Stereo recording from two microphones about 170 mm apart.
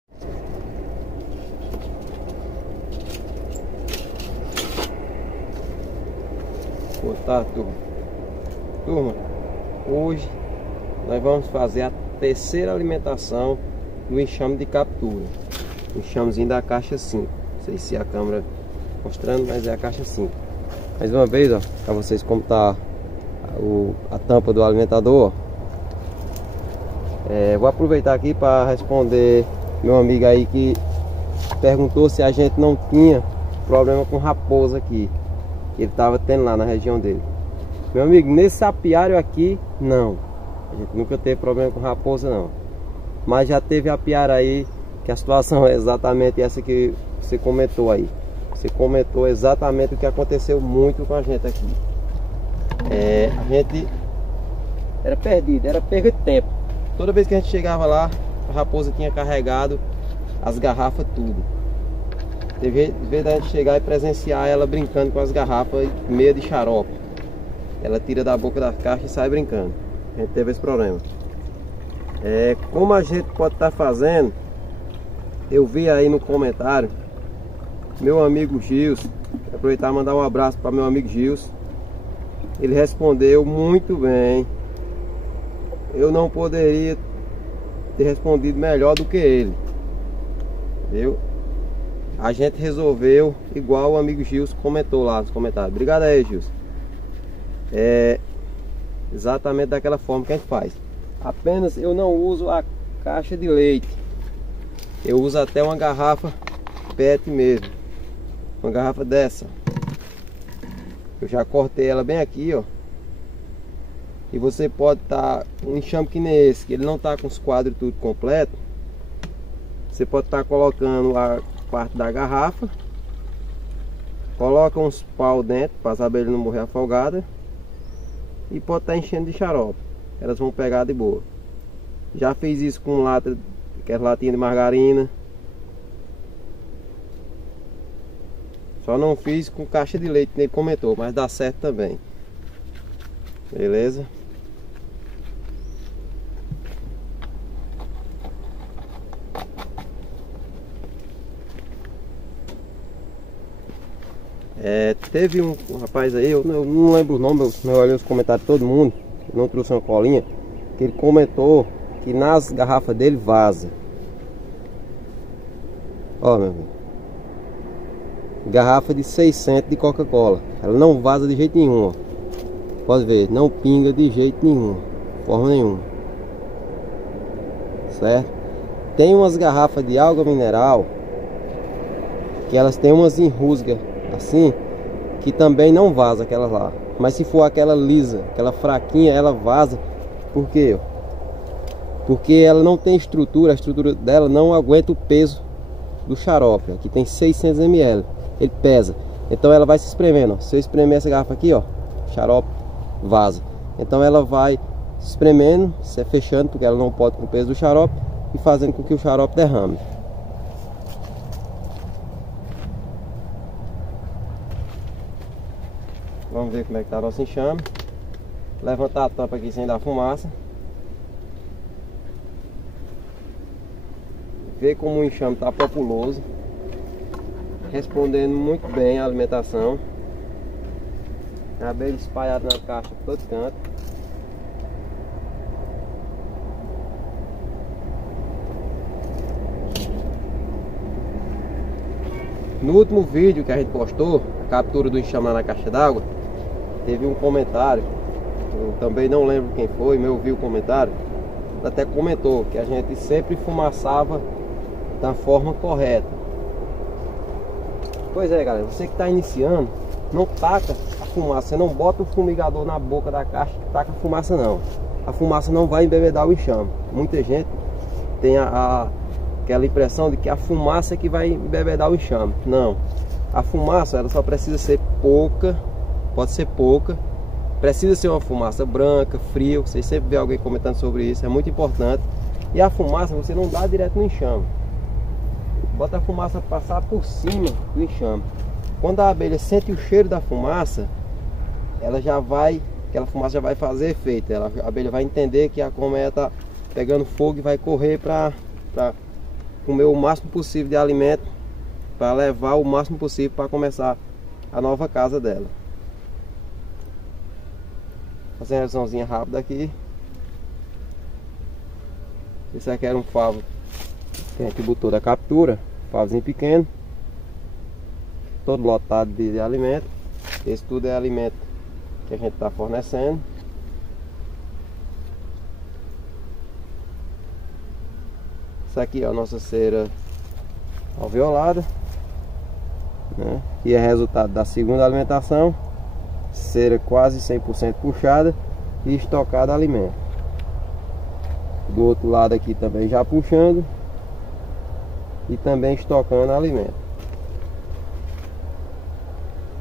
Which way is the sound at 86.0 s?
10° right (ahead or behind).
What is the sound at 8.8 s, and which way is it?
Speech, 5° right (ahead or behind).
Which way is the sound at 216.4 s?
Centre (ahead or behind).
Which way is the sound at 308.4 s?
Centre (ahead or behind).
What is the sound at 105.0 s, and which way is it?
Speech, 5° right (ahead or behind).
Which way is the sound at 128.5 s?
10° right (ahead or behind).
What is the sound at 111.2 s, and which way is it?
Speech, 5° right (ahead or behind).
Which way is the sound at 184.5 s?
50° right (ahead or behind).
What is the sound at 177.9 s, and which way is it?
Speech, 25° right (ahead or behind).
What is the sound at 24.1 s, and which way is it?
Speech, 20° right (ahead or behind).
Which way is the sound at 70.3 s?
15° right (ahead or behind).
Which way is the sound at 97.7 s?
10° right (ahead or behind).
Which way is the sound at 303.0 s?
Centre (ahead or behind).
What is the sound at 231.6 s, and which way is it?
Speech, 5° right (ahead or behind).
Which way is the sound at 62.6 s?
Centre (ahead or behind).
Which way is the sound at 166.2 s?
20° right (ahead or behind).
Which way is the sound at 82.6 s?
10° right (ahead or behind).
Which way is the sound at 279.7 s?
5° right (ahead or behind).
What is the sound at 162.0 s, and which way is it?
Speech, 15° right (ahead or behind).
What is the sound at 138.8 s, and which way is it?
Speech, 10° right (ahead or behind).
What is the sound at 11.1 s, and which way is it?
Speech, 10° right (ahead or behind).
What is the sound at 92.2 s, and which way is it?
Speech, centre (ahead or behind).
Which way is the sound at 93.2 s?
10° right (ahead or behind).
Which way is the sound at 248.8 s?
Centre (ahead or behind).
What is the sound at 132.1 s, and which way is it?
Speech, 10° right (ahead or behind).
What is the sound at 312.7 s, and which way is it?
Speech, 5° right (ahead or behind).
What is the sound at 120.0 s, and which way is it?
Speech, 10° right (ahead or behind).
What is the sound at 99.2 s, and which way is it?
Speech, 10° right (ahead or behind).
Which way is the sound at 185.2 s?
25° right (ahead or behind).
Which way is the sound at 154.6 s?
5° right (ahead or behind).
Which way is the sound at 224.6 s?
10° right (ahead or behind).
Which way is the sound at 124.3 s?
10° right (ahead or behind).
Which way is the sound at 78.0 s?
10° right (ahead or behind).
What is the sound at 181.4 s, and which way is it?
Vehicle, 55° right (ahead or behind).